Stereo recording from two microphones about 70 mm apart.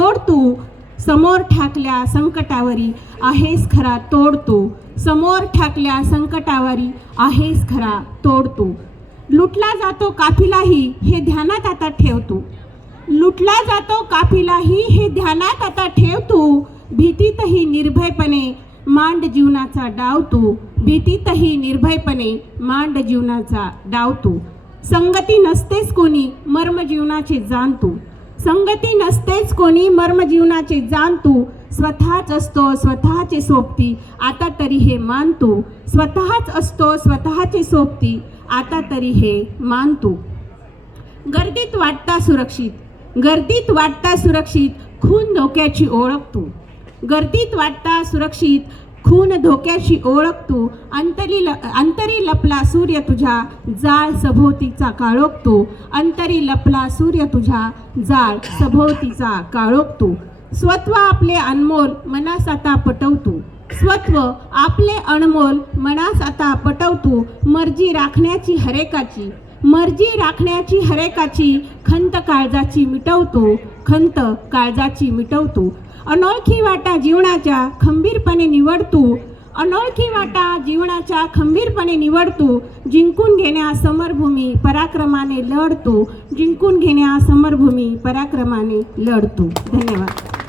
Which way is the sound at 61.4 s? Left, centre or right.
Left.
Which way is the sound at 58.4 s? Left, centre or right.
Centre.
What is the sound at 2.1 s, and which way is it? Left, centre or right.
A woman's voice, left.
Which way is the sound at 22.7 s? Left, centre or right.
Left.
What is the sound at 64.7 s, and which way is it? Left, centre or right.
A woman's voice, left.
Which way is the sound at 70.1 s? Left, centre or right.
Left.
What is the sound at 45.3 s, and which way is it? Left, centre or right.
A woman's voice, left.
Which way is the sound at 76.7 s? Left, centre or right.
Left.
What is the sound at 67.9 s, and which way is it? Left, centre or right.
A woman's voice, left.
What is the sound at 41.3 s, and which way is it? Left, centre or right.
A woman's voice, left.